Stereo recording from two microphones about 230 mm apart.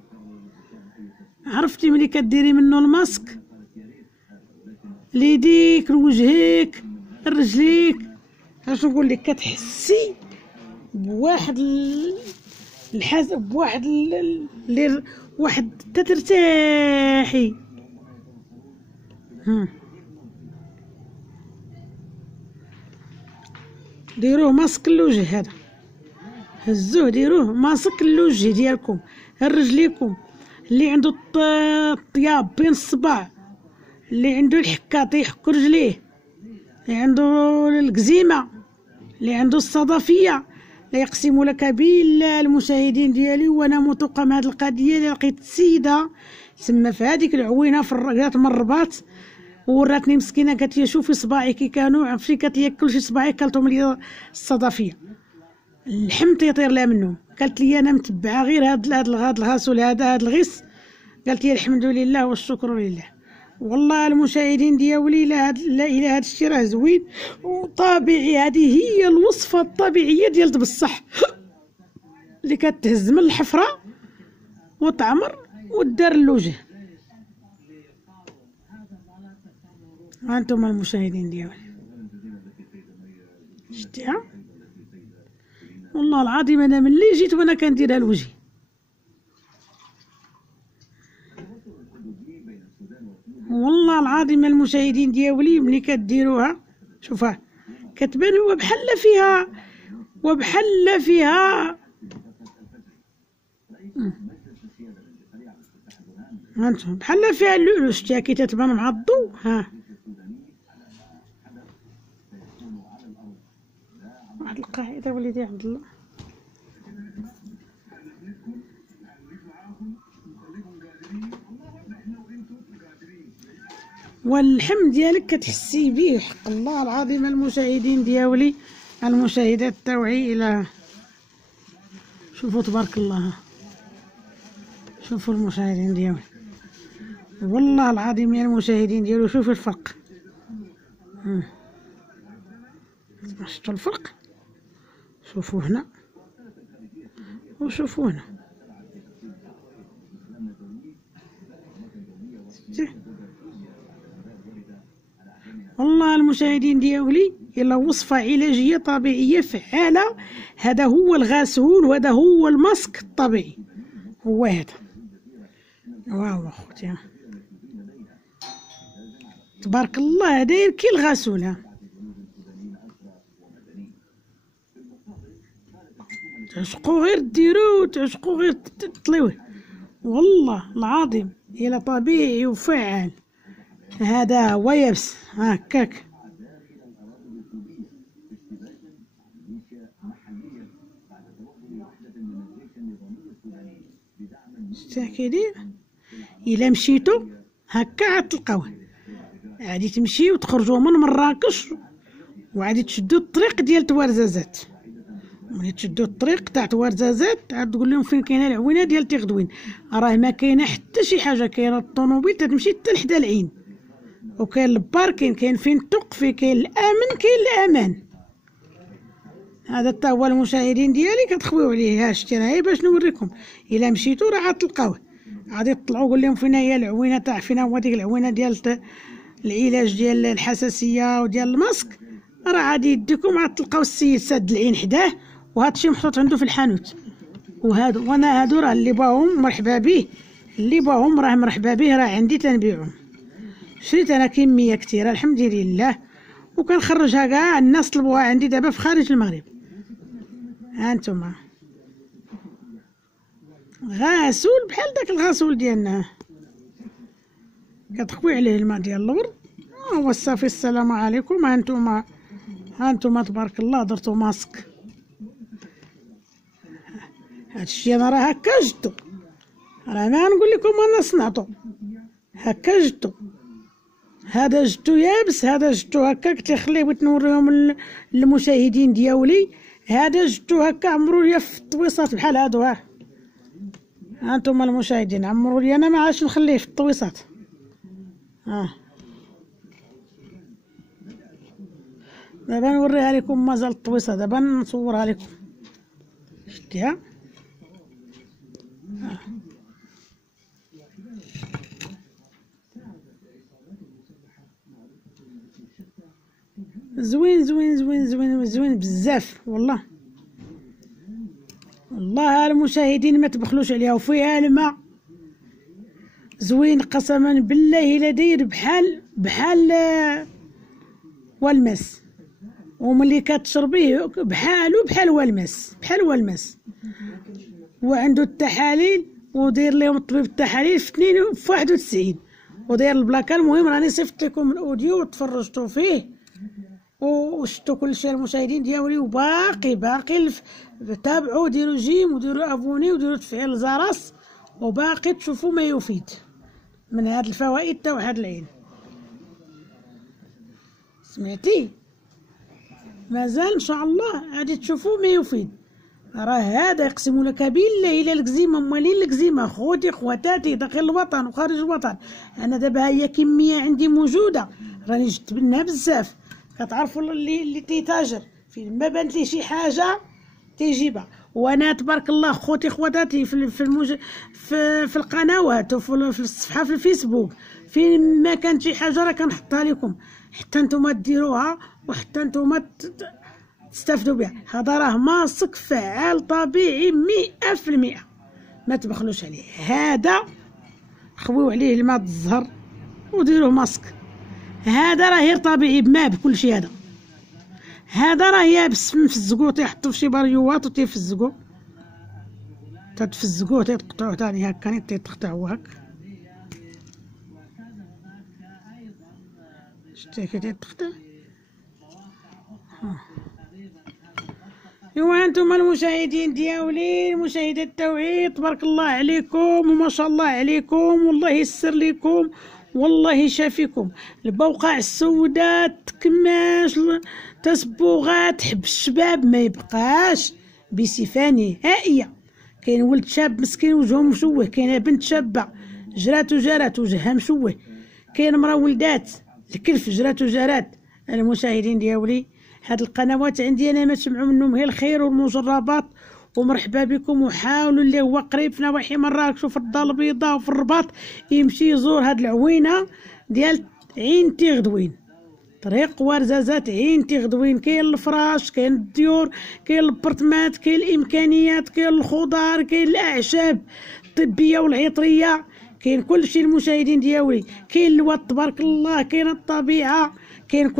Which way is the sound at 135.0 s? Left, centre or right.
Centre.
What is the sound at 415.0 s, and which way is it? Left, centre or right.
Speech, centre.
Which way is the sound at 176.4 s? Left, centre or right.
Centre.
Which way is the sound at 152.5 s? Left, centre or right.
Centre.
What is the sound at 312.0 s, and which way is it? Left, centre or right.
Speech, centre.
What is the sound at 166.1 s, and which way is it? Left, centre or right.
Speech, centre.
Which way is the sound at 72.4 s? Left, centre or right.
Centre.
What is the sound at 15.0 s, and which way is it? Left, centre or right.
Speech, centre.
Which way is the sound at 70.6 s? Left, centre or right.
Centre.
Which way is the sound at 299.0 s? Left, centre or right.
Centre.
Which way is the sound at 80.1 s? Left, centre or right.
Centre.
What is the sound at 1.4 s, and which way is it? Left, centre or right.
Speech, centre.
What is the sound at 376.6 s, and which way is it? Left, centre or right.
A woman's voice, centre.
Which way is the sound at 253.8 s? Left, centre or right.
Centre.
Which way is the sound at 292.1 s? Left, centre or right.
Centre.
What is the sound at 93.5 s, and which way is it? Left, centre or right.
Speech, centre.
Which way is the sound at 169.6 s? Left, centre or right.
Centre.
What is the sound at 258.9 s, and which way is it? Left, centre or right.
Speech, centre.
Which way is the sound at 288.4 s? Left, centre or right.
Centre.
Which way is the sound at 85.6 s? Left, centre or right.
Centre.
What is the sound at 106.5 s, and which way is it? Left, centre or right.
Speech, centre.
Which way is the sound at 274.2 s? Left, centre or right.
Centre.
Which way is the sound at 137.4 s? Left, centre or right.
Centre.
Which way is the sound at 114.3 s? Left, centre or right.
Right.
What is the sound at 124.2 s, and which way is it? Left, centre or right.
A woman's voice, centre.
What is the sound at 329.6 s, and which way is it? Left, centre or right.
Speech, centre.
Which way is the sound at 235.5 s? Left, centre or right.
Centre.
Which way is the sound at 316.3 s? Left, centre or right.
Centre.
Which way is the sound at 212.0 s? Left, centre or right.
Centre.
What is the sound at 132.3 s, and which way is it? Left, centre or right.
Speech, centre.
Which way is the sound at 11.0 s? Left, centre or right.
Left.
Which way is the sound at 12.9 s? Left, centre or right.
Centre.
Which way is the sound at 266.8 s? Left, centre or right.
Centre.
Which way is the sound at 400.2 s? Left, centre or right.
Centre.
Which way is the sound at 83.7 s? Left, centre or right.
Centre.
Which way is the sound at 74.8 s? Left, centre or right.
Centre.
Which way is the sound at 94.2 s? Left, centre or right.
Centre.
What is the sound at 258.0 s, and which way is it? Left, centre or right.
Speech, centre.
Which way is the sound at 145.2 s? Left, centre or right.
Centre.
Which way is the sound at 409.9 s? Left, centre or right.
Centre.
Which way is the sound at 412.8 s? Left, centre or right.
Centre.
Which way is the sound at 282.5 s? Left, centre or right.
Centre.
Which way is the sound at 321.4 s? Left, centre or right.
Centre.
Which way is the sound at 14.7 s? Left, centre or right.
Centre.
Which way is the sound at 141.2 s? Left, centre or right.
Centre.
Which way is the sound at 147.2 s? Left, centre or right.
Centre.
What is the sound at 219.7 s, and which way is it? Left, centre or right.
Speech, centre.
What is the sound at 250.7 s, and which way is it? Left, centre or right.
Speech, centre.